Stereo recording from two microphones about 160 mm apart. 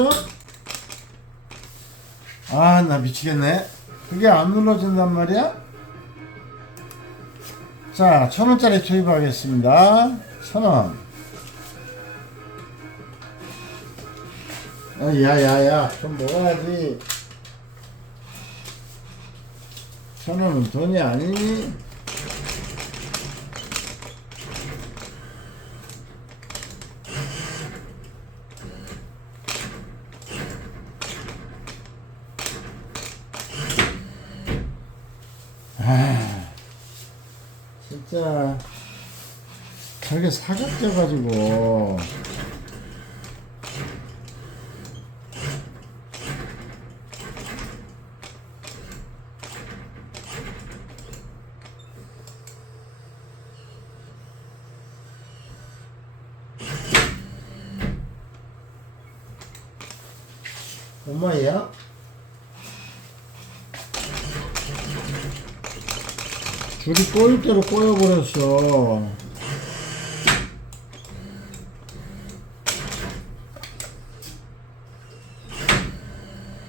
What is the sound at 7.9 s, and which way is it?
Speech, 90° left.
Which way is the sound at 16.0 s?
40° left (ahead or behind).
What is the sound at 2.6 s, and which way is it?
Speech, 90° left.